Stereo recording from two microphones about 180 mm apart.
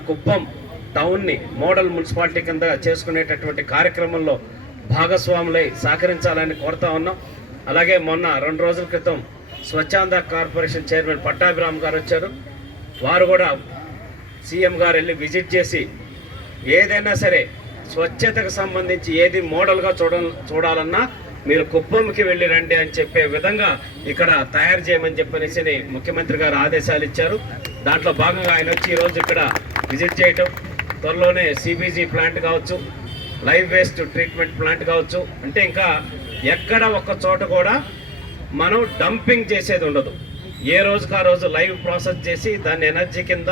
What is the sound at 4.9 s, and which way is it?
A man's voice, 55° right (ahead or behind).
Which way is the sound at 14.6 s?
45° right (ahead or behind).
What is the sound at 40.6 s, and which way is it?
A man's voice, 50° right (ahead or behind).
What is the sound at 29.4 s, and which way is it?
A man's voice, 45° right (ahead or behind).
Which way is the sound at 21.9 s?
45° right (ahead or behind).